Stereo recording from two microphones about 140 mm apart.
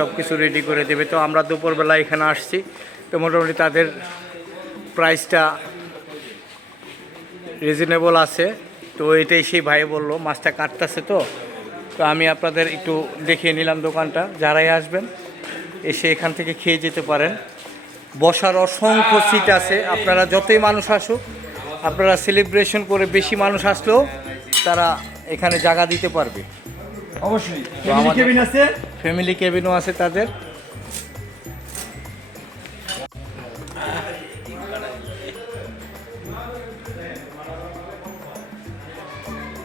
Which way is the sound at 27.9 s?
5° left (ahead or behind).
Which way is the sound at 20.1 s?
15° right (ahead or behind).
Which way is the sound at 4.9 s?
10° right (ahead or behind).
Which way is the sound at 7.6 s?
10° right (ahead or behind).